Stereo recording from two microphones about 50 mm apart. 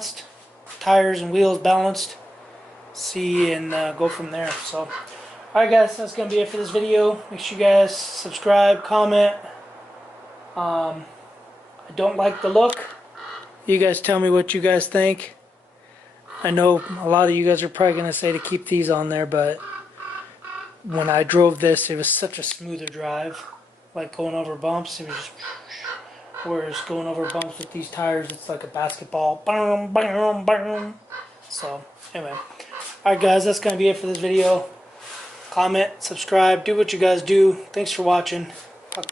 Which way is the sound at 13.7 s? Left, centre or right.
Left.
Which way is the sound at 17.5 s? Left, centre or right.
Left.